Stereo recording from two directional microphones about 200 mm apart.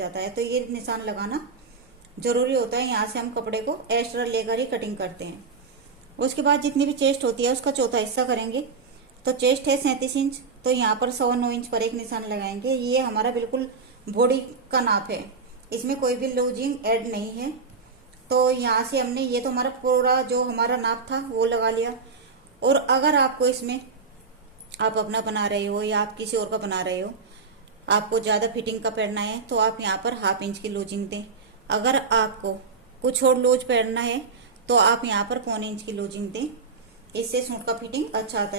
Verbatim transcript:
जाता है, तो ये निशान लगाना जरूरी होता है। यहाँ से हम कपड़े को एक्स्ट्रा लेकर ही कटिंग करते हैं। उसके बाद जितनी भी चेस्ट होती है उसका चौथा हिस्सा करेंगे। तो चेस्ट है सैंतीस इंच, तो यहाँ पर सवा नौ इंच पर एक निशान लगाएंगे। ये हमारा बिल्कुल बॉडी का नाप है, इसमें कोई भी लूजिंग ऐड नहीं है। तो यहाँ से हमने ये तो हमारा पूरा जो हमारा नाप था वो लगा लिया। और अगर आपको इसमें आप अपना बना रहे हो या आप किसी और का बना रहे हो, आपको ज्यादा फिटिंग का पहनना है तो आप यहाँ पर हाफ इंच की लूजिंग दें। अगर आपको कुछ और लूज पहनना है तो आप यहाँ पर पौने इंच की लूजिंग दें। इससे सूट का फिटिंग अच्छा आता है।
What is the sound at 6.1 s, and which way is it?
A woman's voice, 60° right (ahead or behind).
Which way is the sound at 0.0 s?
55° right (ahead or behind).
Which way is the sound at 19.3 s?
50° right (ahead or behind).